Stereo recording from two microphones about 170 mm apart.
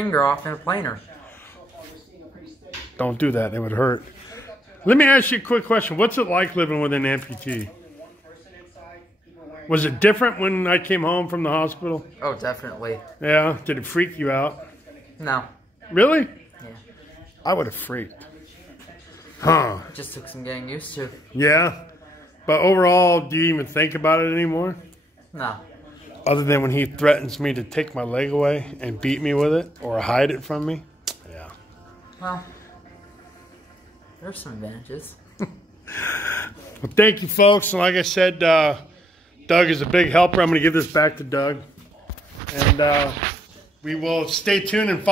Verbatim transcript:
finger off in a planer. Don't do that. It would hurt. Let me ask you a quick question. What's it like living with an amputee? Was it different when I came home from the hospital? Oh, definitely. Yeah? Did it freak you out? No. Really? Yeah. I would have freaked. Huh. It just took some getting used to. Yeah? But overall, do you even think about it anymore? No. Other than when he threatens me to take my leg away and beat me with it or hide it from me? Yeah. Well, there's some advantages. Well, thank you, folks. And like I said, uh, Doug is a big helper. I'm going to give this back to Doug. And uh, we will stay tuned and follow.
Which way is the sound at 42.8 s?
25° left (ahead or behind).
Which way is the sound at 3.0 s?
10° left (ahead or behind).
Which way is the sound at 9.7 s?
10° left (ahead or behind).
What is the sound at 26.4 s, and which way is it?
Speech, 15° left (ahead or behind).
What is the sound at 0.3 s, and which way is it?
A man's voice, 15° left (ahead or behind).